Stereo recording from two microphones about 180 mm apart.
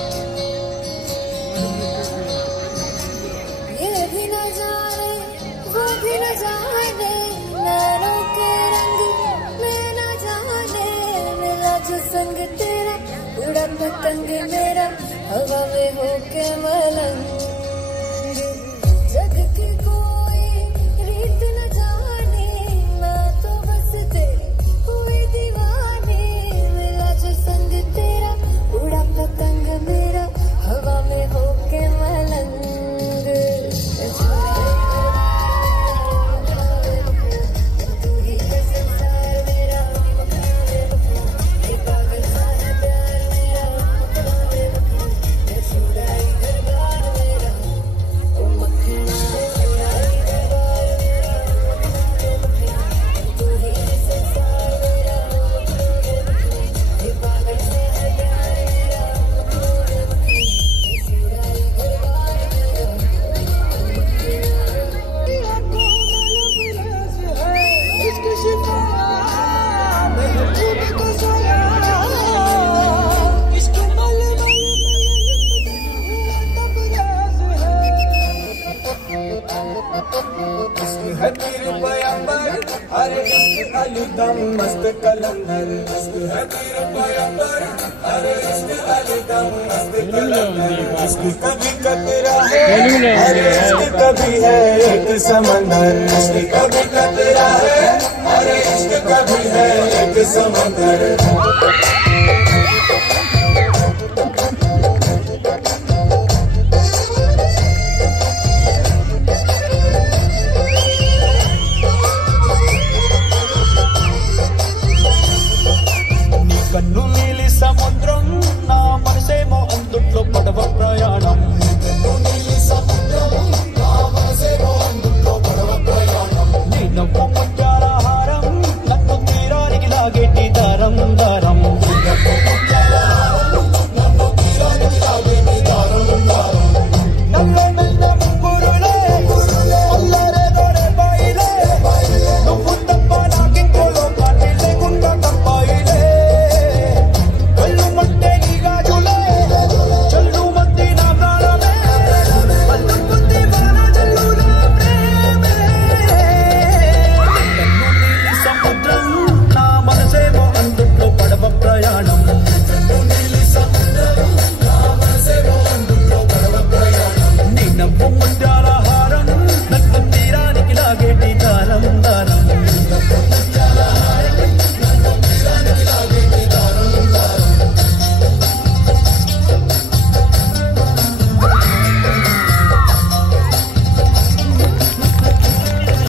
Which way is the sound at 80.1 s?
30° left (ahead or behind).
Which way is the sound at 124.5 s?
25° left (ahead or behind).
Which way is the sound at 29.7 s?
20° left (ahead or behind).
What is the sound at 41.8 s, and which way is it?
Music, 85° left.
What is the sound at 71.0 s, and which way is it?
Music, 25° left (ahead or behind).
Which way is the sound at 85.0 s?
30° left (ahead or behind).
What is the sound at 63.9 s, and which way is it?
Music, 65° left (ahead or behind).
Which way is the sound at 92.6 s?
30° left (ahead or behind).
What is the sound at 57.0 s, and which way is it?
Music, 70° left (ahead or behind).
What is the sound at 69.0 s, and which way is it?
Music, 75° left (ahead or behind).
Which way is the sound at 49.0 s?
70° left (ahead or behind).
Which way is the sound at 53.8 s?
75° left (ahead or behind).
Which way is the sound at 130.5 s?
30° left (ahead or behind).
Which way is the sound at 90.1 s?
70° left (ahead or behind).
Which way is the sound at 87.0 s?
30° left (ahead or behind).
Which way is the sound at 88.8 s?
65° left (ahead or behind).